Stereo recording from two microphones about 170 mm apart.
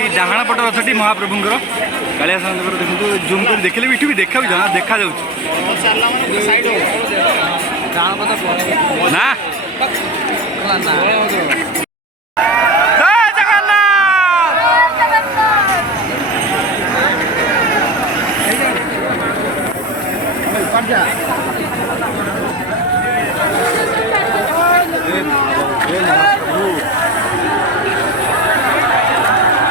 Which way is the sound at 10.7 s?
35° right (ahead or behind).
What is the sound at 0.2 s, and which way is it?
Speech, 5° left (ahead or behind).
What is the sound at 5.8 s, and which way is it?
Speech, 55° left (ahead or behind).